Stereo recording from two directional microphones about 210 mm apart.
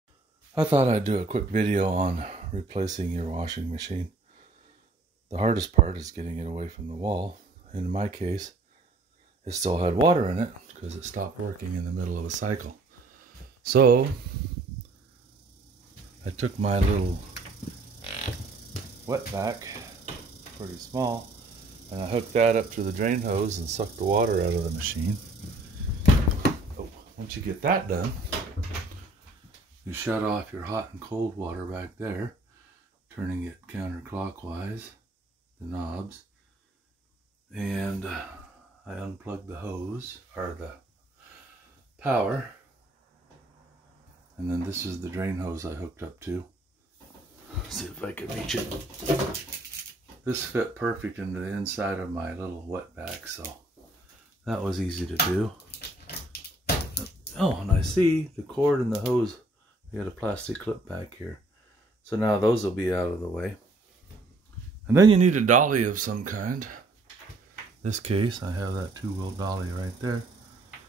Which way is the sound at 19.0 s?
15° right (ahead or behind).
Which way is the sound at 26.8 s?
45° right (ahead or behind).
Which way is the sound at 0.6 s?
25° right (ahead or behind).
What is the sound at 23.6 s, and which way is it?
Speech, 35° right (ahead or behind).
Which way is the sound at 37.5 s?
Centre (ahead or behind).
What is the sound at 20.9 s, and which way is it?
Speech, 15° right (ahead or behind).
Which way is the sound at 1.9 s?
25° right (ahead or behind).